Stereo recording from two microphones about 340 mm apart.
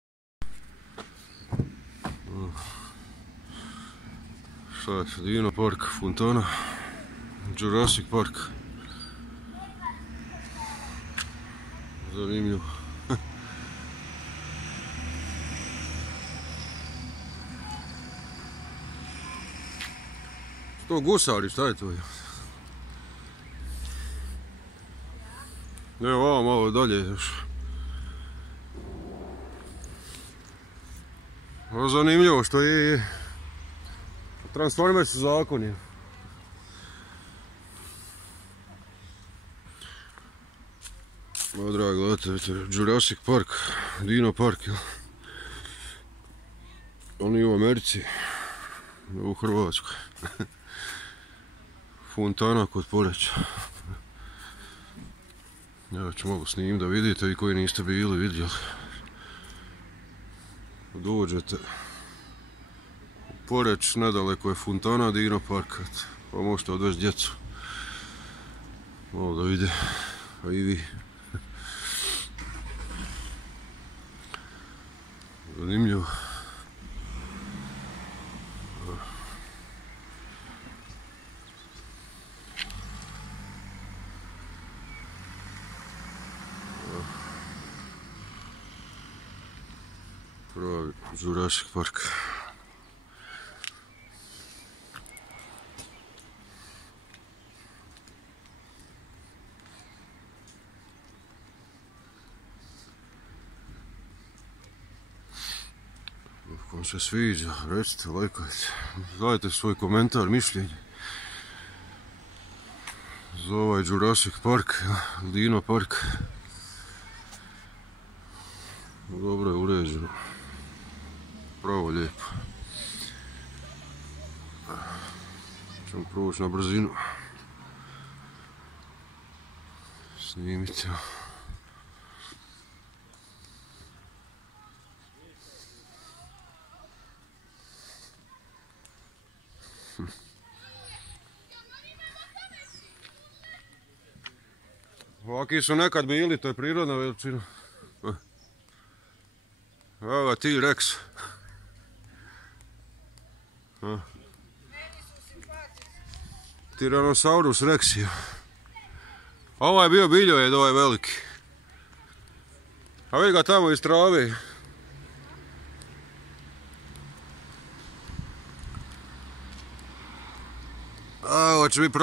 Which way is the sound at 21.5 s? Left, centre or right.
Centre.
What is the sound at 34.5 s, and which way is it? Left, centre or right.
Speech, centre.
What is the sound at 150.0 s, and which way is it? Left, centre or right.
Speech, centre.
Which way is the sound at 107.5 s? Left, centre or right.
Centre.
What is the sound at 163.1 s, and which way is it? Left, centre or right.
Speech, centre.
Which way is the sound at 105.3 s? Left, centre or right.
Centre.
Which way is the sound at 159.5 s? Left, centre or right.
Centre.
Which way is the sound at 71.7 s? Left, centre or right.
Centre.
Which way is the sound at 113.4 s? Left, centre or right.
Centre.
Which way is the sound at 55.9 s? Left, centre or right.
Centre.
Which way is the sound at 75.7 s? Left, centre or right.
Centre.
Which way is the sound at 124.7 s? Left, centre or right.
Centre.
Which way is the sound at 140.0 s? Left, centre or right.
Centre.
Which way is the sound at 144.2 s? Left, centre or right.
Centre.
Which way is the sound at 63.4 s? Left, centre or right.
Centre.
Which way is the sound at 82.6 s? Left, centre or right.
Centre.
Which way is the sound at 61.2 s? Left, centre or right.
Centre.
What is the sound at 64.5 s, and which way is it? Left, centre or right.
Speech, centre.